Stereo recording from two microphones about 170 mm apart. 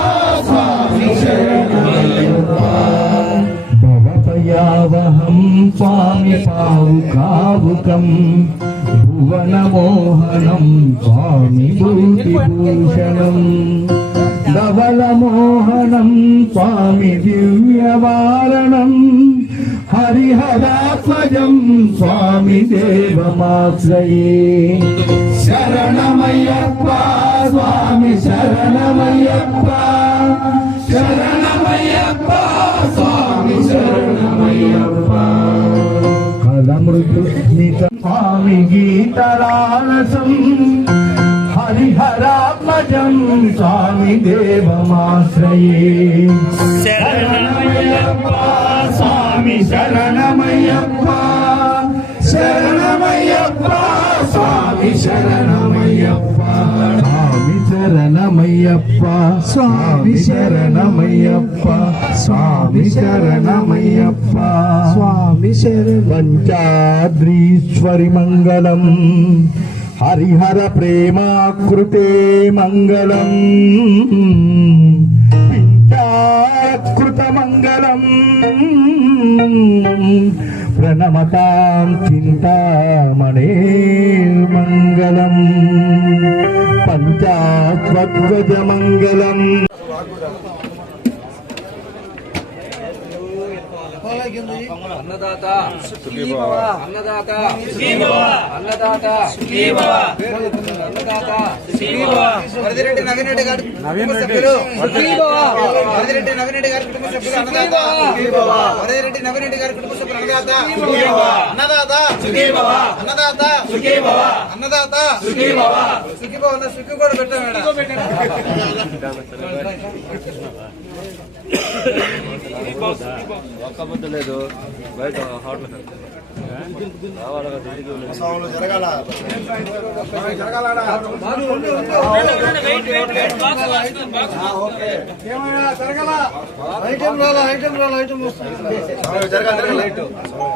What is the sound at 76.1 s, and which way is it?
Music, 60° left (ahead or behind).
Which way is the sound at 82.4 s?
60° left (ahead or behind).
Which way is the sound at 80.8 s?
70° left (ahead or behind).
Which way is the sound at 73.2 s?
40° left (ahead or behind).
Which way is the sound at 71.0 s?
65° left (ahead or behind).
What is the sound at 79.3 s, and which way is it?
Music, 60° left (ahead or behind).